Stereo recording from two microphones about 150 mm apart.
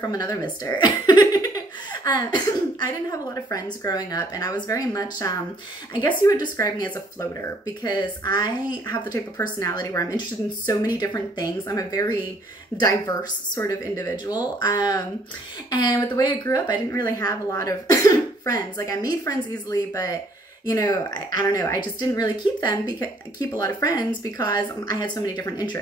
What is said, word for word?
from another mister. um, I didn't have a lot of friends growing up, and I was very much, um, I guess you would describe me as a floater, because I have the type of personality where I'm interested in so many different things. I'm a very diverse sort of individual. Um, and with the way I grew up, I didn't really have a lot of friends. Like, I made friends easily, but you know, I, I don't know, I just didn't really keep them, because keep a lot of friends because I had so many different interests.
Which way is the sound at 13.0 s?
25° left (ahead or behind).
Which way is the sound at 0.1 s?
25° left (ahead or behind).